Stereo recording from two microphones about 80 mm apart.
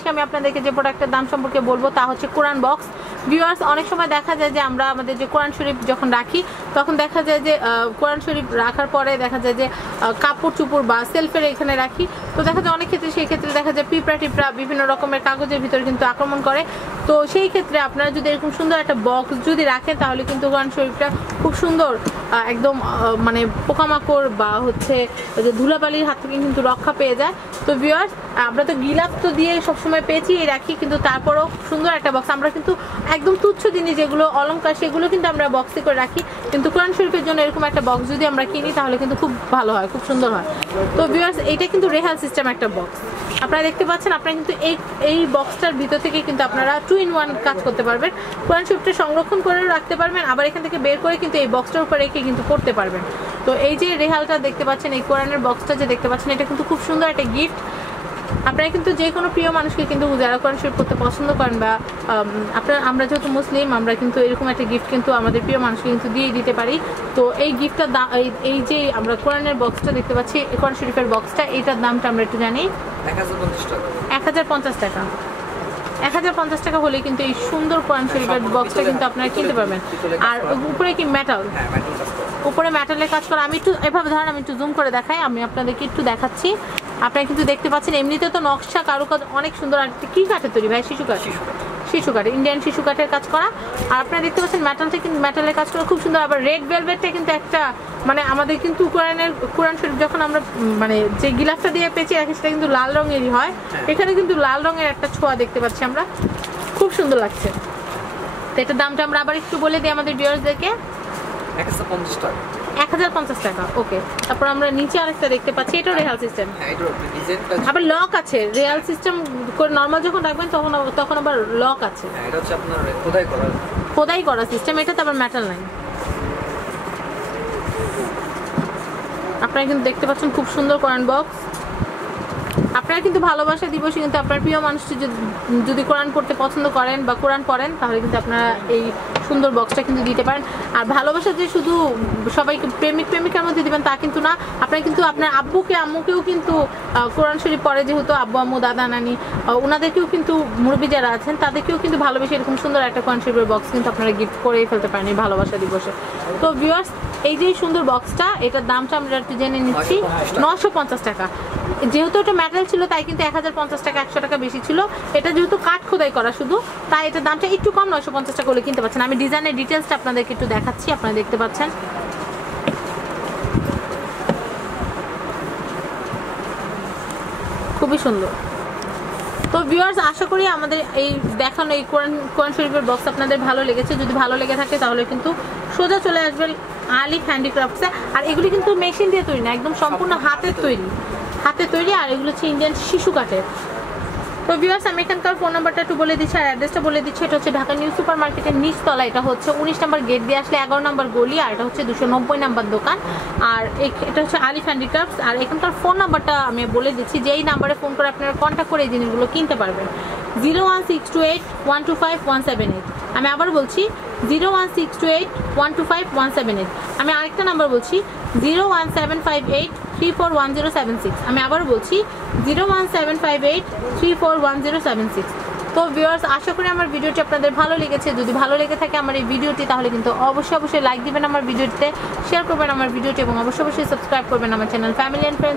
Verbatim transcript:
আমি আপনাদেরকে যে প্রোডাক্টের দাম সম্পর্কে বলবো তা হচ্ছে কোরআন বক্স। ভিউয়ার্স, অনেক সময় দেখা যায় যে আমরা আমাদের যে কোরআন শরীফ যখন রাখি তখন দেখা যায় যে কোরআন শরীফ রাখার পরে দেখা যায় যে কাপড় চুপড় বা সেলফের এখানে রাখি, তো দেখা যায় অনেক ক্ষেত্রে সেই ক্ষেত্রে দেখা যায় পিঁপড়া টিপড়া বিভিন্ন রকমের কাগজের ভিতরে কিন্তু আক্রমণ করে। তো সেই ক্ষেত্রে আপনারা যদি এরকম সুন্দর একটা বক্স যদি রাখেন তাহলে কিন্তু কোরআন শরীফটা খুব সুন্দর একদম মানে পোকামাকড় বা হচ্ছে যে ধুলাবালির হাত থেকে কিন্তু রক্ষা পেয়ে যায়। তো ভিউয়ার্স, আমরা তো গিলাফ তো দিয়ে সবসময় পেঁচিয়ে রাখি, কিন্তু তারপরও সুন্দর একটা বক্স আমরা কিন্তু একদম তুচ্ছ জিনিস যেগুলো অলংকার সেগুলো কিন্তু আমরা বক্সে করে রাখি, কিন্তু কোরআন শরীফের জন্য এরকম একটা বক্স যদি আমরা কিনি তাহলে কিন্তু খুব ভালো হয়, খুব সুন্দর হয়। তো ভিউয়ার্স, এইটা কিন্তু রেহাল সিস্টেম একটা বক্স আপনারা দেখতে পাচ্ছেন। আপনারা কিন্তু এই এই বক্সটার ভিতর থেকে কিন্তু আপনারা টু ইন ওয়ান কাজ করতে পারবেন, কোরআন শরীফটা সংরক্ষণ করেও রাখতে পারবেন, আবার এখান থেকে বের করে কিন্তু এই বক্সটার উপরে রেখে কিন্তু পড়তে পারবেন। তো এই যে রেহালটা দেখতে পাচ্ছেন, এই কোরআনের বক্সটা যে দেখতে পাচ্ছেন, এটা কিন্তু খুব সুন্দর একটা গিফট। আপনারা কিন্তু যে কোনো প্রিয় মানুষকে কিন্তু যারা কোরআন শরীফ পড়তে পছন্দ করেন বা আপনারা আমরা যেহেতু মুসলিম আমরা কিন্তু এরকম একটা গিফট কিন্তু আমাদের প্রিয় মানুষকে কিন্তু দিয়ে দিতে পারি। তো এই গিফটটার দাম, এই যে আমরা কোরআনের বক্সটা দেখতে পাচ্ছি, কোরআন শরীফের বক্সটা, এটার দামটা আমরা একটু জানি এক হাজার পঞ্চাশ টাকা। এক হাজার পঞ্চাশ টাকা হলে কিন্তু এই সুন্দর কোরআন শরীফের বক্সটা কিন্তু আপনারা কিনতে পারবেন। আর উপরে কি মেটাল, উপরে মেটালের কাজ করা। আমি একটু এভাবে ধরেন, আমি একটু জুম করে দেখাই, আমি আপনাদেরকে একটু দেখাচ্ছি। আপনারা কিন্তু দেখতে পাচ্ছেন এমনিতে তো নকশা কারুকাজ অনেক সুন্দর। আর কি কাঠের তৈরি ভাই? শিশু কাঠ, শিশু কাঠ, ইন্ডিয়ান শিশু কাঠের কাজ করা। আর আপনারা দেখতে পাচ্ছেন মেটালটা কিন্তু মেটালের কাজ করা খুব সুন্দর। আবার রেড ভেলভেটটা কিন্তু একটা মানে আমাদের কিন্তু কোরআনের কোরআন শরীফ যখন আমরা মানে যে গিলাফটা দিয়ে পেঁচিয়ে রাখি সেটা কিন্তু লাল রঙেরই হয়, এখানে কিন্তু লাল রঙের একটা ছোঁয়া দেখতে পাচ্ছি আমরা, খুব সুন্দর লাগছে। তো এটার দামটা আমরা আবার একটু বলে দিই আমাদের ভিউয়ার্সদেরকে, এক হাজার পঞ্চাশ টাকা। এক হাজার পঞ্চাশ টাকা, ওকে। তারপর আমরা নিচে আরেকটা দেখতে পাচ্ছি, এটাও রেহাল সিস্টেম, আবার লক আছে। রেহাল সিস্টেম করে নরমাল যখন রাখবেন তখন তখন আবার লক আছে, এটা হচ্ছে আপনার খোদাই করা খোদাই করা সিস্টেম। এটা তো আবার মেটাল নাই। আপনারা কিন্তু দেখতে পাচ্ছেন খুব সুন্দর কোরআন বক্স। আপনারা কিন্তু ভালোবাসা দিবসে কিন্তু আপনার প্রিয় মানুষটি যদি কোরআন পড়তে পছন্দ করেন বা কোরআন পড়েন তাহলে কিন্তু আপনারা এই সুন্দর বক্সটা কিন্তু দিতে পারেন। আর ভালোবাসা যে শুধু সবাইকে প্রেমিক প্রেমিকার মধ্যে দিবেন তা কিন্তু না, আপনারা কিন্তু আপনার আব্বুকে আম্মুকেও কিন্তু কোরআন শরীফ পড়ে, যেহেতু আব্বু আম্মু দাদা নানি ওনাদেরকেও কিন্তু মুরব্বী যারা আছেন তাদেরকেও কিন্তু ভালোবেসে এরকম সুন্দর একটা কোরআন শরীফের বক্স কিন্তু আপনারা গিফট করেই ফেলতে পারেন এই ভালোবাসা দিবসে। তো ভিউয়ার্স, এই যে সুন্দর বক্সটা, এটার দামটা আমরা একটু জেনে নিচ্ছি, নশো পঞ্চাশ টাকা। যেহেতু এটা মেটাল ছিল তাই কিন্তু এক হাজার পঞ্চাশ টাকা, একশো টাকা বেশি ছিল। এটা যেহেতু কাঠ খোদাই করা শুধু, তাই এটার দামটা একটু কম, নয়শো পঞ্চাশ টাকা হলে কিনতে পারছেন। আমি ডিজাইনের ডিটেলসটা আপনাদেরকে একটু দেখাচ্ছি, আপনারা দেখতে পাচ্ছেন। খুবই সুন্দর। তো ভিউয়ার্স, আশা করি আমাদের এই দেখানো এই কোরআন কোরআন শরীফের বক্স আপনাদের ভালো লেগেছে। যদি ভালো লেগে থাকে তাহলে কিন্তু সোজা চলে আসবেন আলিফ হ্যান্ডিক্রাফটসে। আর এগুলি কিন্তু মেশিন দিয়ে তৈরি না, একদম সম্পূর্ণ হাতের তৈরি, হাতে তৈরি। আর এগুলো হচ্ছে ইন্ডিয়ান শিশু কাঠের। তো ভিউয়ার্স, আমি এখানকার ফোন নাম্বারটা একটু বলে দিচ্ছি আর অ্যাড্রেসটা বলে দিচ্ছি। এটা হচ্ছে ঢাকা নিউ সুপার মার্কেটের নিচতলা, এটা হচ্ছে উনিশ নম্বর গেট দিয়ে আসলে এগারো নম্বর গলি, আর এটা হচ্ছে দুশো নব্বই নাম্বার দোকান। আর এটা হচ্ছে আলিফ হ্যান্ডিক্রাফটস। আর এখানকার ফোন নাম্বারটা আমি বলে দিচ্ছি, যে এই নাম্বারে ফোন করে আপনারা কন্ট্যাক্ট করে এই জিনিসগুলো কিনতে পারবেন, zero one six two eight one two five one seven eight. আমি আবার বলছি zero one six two eight one two five one seven eight. আমি আরেকটা নাম্বার বলছি zero one seven five eight three four one zero seven six. আমি আবার বলছি zero one seven five eight three four one zero seven six. তো viewers, আশা করি আমার ভিডিওটি আপনাদের ভালো লেগেছে। যদি ভালো লেগে থাকে আমার এই ভিডিওটি তাহলে কিন্তু অবশ্যই অবশ্যই লাইক দিবেন আমার ভিডিওটিতে, শেয়ার করবেন আমার ভিডিওটি এবং অবশ্যই অবশ্যই সাবস্ক্রাইব করবেন আমার চ্যানেল ফ্যামিলি অ্যান্ড ফ্রেন্ডস।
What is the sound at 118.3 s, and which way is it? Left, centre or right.
A woman's voice, left.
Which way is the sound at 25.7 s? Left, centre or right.
Left.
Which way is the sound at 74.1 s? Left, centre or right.
Centre.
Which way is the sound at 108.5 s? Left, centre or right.
Centre.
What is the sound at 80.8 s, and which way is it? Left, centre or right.
Speech, centre.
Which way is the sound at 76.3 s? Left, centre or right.
Centre.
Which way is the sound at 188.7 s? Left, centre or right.
Centre.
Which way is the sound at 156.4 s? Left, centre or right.
Left.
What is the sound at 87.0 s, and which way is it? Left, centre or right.
Speech, centre.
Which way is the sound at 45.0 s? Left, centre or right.
Centre.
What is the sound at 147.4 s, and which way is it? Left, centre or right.
A woman's voice, centre.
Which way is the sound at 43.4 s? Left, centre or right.
Centre.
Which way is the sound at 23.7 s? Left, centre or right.
Centre.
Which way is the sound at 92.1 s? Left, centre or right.
Centre.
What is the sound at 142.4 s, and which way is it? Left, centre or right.
A woman's voice, centre.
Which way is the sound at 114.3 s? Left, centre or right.
Centre.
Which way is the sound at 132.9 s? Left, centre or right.
Centre.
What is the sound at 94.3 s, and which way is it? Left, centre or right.
A woman's voice, centre.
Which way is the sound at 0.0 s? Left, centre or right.
Centre.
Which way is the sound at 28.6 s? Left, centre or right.
Centre.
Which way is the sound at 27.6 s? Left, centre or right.
Centre.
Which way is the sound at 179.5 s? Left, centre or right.
Centre.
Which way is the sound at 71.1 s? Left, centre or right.
Centre.